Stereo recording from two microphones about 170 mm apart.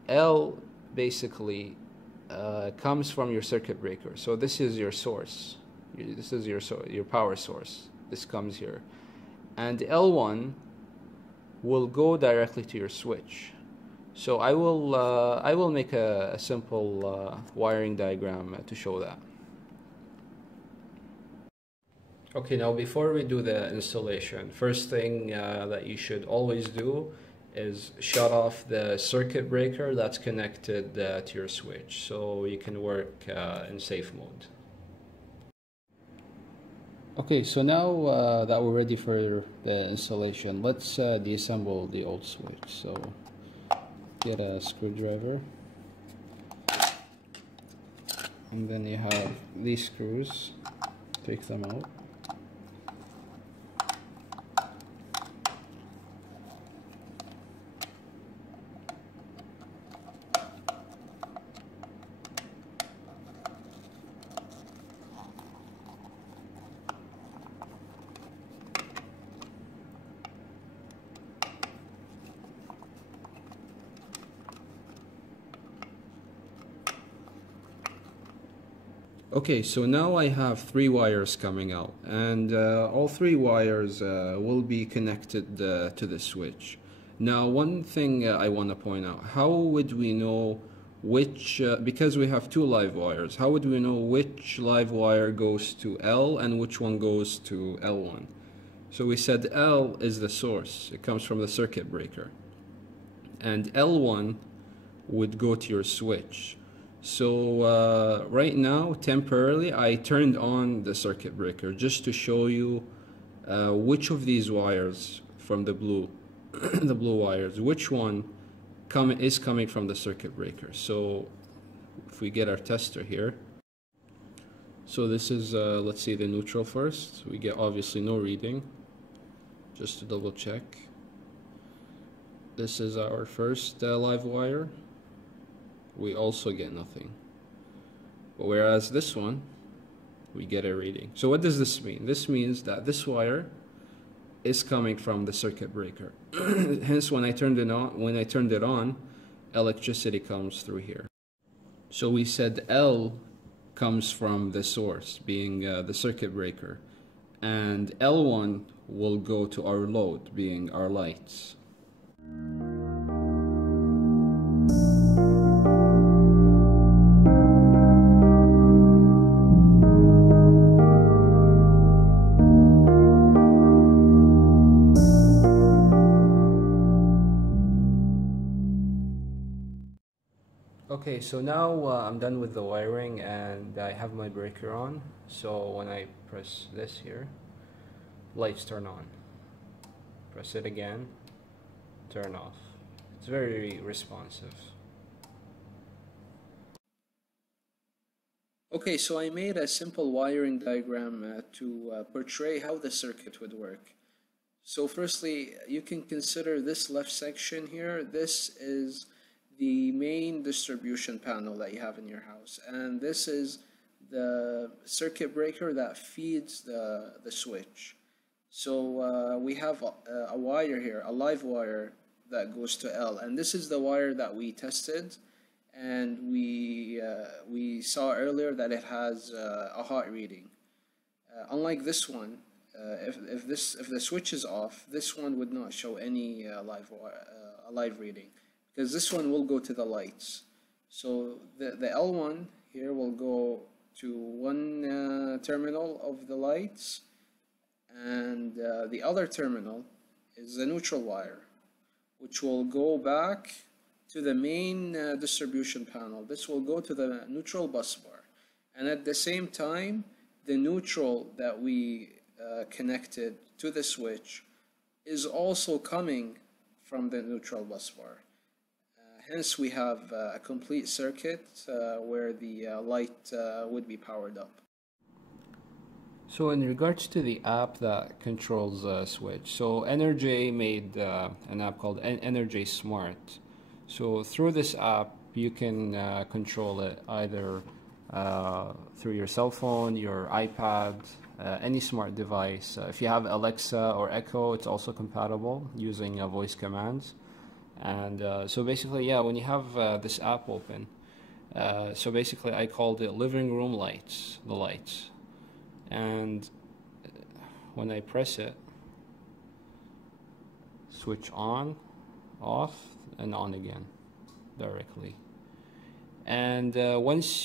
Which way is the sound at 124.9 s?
40° right (ahead or behind).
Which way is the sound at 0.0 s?
Centre (ahead or behind).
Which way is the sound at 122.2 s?
40° right (ahead or behind).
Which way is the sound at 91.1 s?
45° right (ahead or behind).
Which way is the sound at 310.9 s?
20° right (ahead or behind).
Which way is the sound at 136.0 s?
35° right (ahead or behind).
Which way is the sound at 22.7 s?
10° right (ahead or behind).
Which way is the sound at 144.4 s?
40° right (ahead or behind).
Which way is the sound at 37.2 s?
30° right (ahead or behind).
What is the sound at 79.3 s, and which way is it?
Speech, 35° right (ahead or behind).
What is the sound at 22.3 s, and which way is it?
Speech, 10° right (ahead or behind).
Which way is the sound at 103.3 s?
45° right (ahead or behind).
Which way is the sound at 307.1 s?
40° right (ahead or behind).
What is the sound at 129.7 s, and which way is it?
Speech, 40° right (ahead or behind).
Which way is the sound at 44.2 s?
35° right (ahead or behind).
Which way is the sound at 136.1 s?
35° right (ahead or behind).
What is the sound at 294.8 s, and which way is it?
Speech, 20° right (ahead or behind).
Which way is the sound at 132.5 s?
35° right (ahead or behind).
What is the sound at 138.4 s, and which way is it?
Speech, 40° right (ahead or behind).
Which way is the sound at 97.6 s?
55° right (ahead or behind).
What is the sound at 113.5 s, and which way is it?
Speech, 45° right (ahead or behind).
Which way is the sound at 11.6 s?
Centre (ahead or behind).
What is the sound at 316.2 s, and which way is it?
Speech, 40° right (ahead or behind).